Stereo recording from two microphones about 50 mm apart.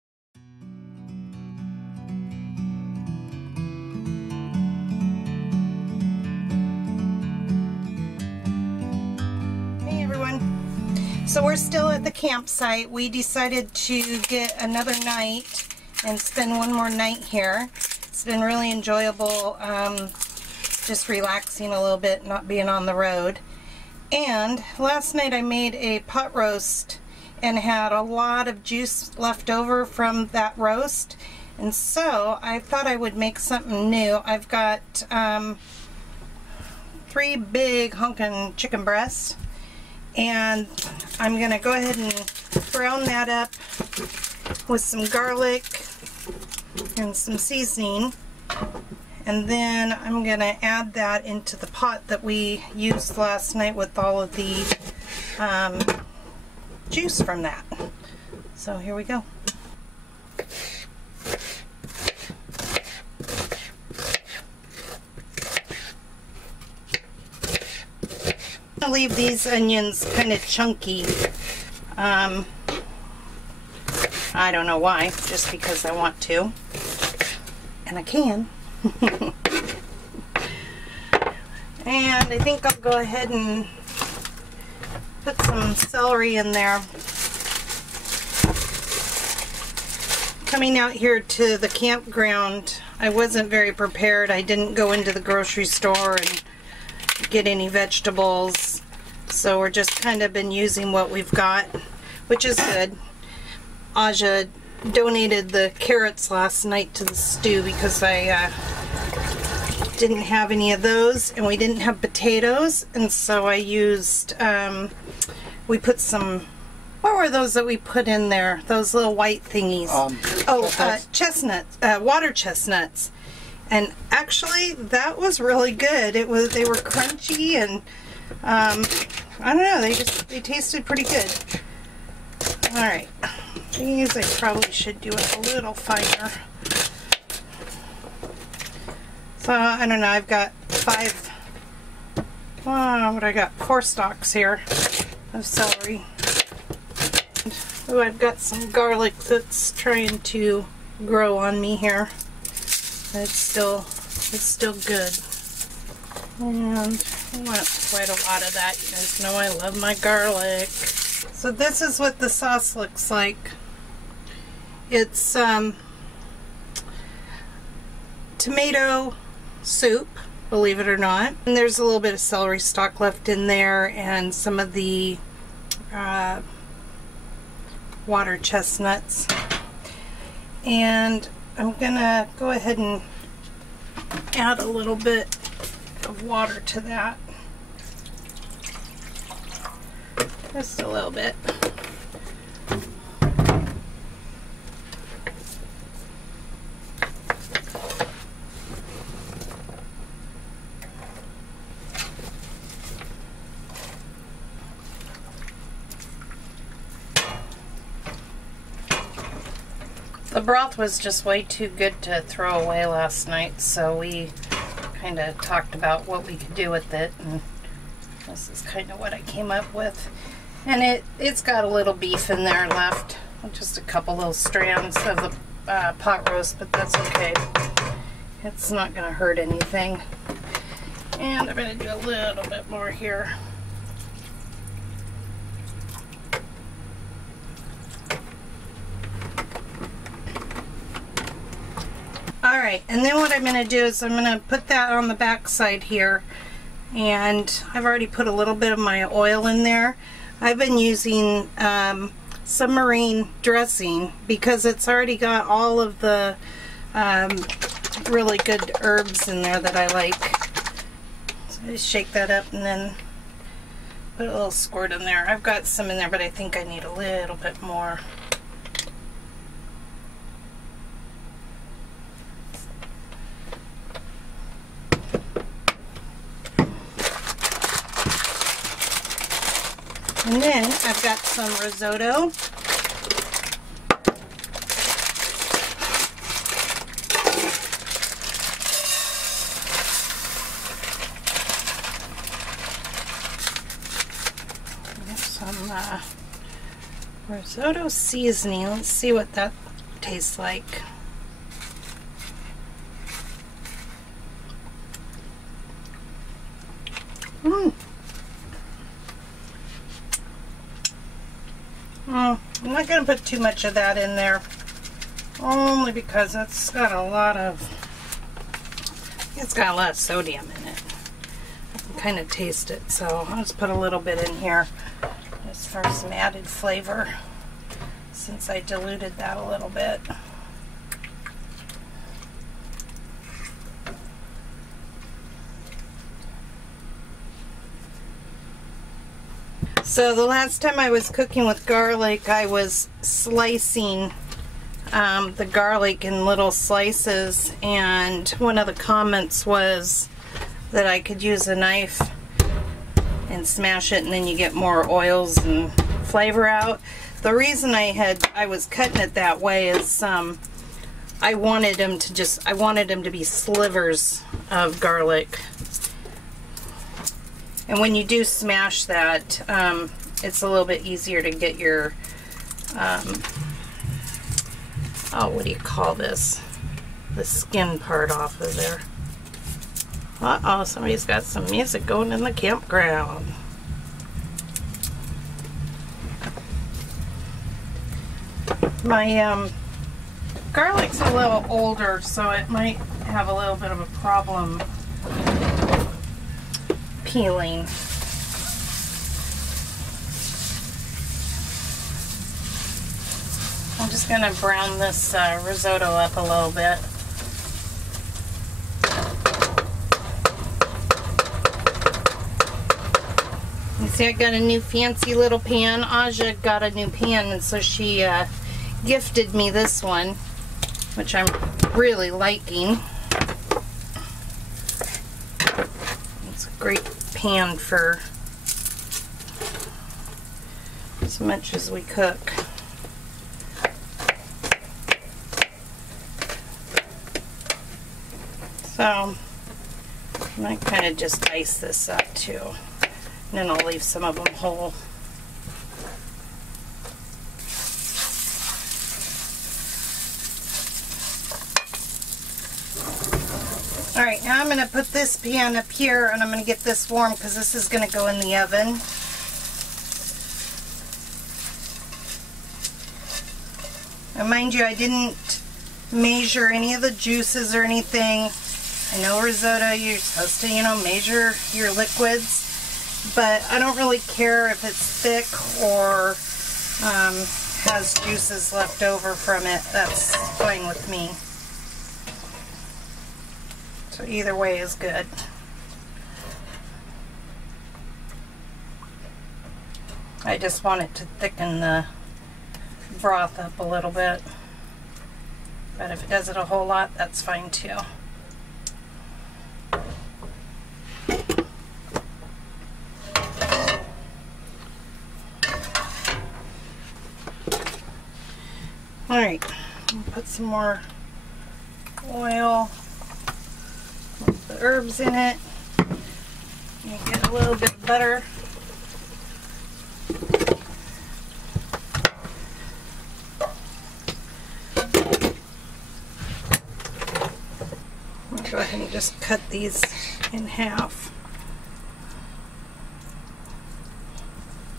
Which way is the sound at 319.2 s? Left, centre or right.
Centre.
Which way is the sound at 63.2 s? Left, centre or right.
Centre.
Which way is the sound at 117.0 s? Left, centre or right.
Centre.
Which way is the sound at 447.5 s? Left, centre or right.
Centre.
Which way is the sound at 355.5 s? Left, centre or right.
Centre.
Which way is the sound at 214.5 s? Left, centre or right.
Centre.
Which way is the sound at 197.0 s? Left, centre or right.
Centre.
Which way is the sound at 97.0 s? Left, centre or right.
Centre.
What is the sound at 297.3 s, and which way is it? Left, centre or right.
Speech, centre.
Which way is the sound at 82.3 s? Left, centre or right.
Left.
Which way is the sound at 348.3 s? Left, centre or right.
Centre.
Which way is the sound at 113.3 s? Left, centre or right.
Centre.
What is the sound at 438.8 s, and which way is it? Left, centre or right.
Speech, centre.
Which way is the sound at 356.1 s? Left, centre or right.
Centre.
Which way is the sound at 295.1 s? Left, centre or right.
Centre.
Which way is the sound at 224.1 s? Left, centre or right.
Right.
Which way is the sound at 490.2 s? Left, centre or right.
Centre.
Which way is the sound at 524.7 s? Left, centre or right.
Centre.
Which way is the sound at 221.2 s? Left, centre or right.
Centre.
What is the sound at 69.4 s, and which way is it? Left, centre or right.
Music, centre.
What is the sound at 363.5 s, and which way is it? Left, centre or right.
Speech, centre.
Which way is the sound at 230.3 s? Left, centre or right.
Right.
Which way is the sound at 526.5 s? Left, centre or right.
Left.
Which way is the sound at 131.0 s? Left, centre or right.
Centre.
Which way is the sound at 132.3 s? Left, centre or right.
Centre.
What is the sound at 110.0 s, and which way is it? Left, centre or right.
Speech, centre.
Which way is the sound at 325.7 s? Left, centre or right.
Right.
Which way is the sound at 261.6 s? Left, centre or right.
Centre.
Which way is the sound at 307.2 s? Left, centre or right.
Centre.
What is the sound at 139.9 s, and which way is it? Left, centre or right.
Speech, centre.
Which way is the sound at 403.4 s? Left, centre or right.
Centre.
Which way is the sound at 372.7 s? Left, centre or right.
Centre.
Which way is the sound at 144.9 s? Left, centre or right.
Centre.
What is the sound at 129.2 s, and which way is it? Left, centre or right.
Speech, centre.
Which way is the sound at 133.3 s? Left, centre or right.
Centre.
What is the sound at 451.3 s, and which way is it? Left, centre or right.
Stir, centre.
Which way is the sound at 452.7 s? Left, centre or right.
Centre.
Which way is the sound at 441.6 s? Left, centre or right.
Centre.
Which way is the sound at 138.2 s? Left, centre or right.
Centre.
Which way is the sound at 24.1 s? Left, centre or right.
Centre.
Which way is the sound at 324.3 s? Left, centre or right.
Centre.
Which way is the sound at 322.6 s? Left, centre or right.
Centre.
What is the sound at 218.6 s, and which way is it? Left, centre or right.
A woman's voice, centre.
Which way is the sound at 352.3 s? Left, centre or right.
Centre.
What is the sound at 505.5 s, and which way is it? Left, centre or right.
Stir, centre.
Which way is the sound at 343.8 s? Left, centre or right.
Centre.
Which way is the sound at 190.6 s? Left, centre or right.
Centre.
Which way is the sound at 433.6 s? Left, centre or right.
Centre.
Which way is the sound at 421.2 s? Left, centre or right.
Centre.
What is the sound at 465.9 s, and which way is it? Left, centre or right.
Speech, centre.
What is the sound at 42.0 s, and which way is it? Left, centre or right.
Speech, right.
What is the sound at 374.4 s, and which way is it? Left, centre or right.
Vehicle, centre.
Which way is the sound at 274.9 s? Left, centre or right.
Centre.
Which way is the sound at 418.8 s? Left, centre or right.
Centre.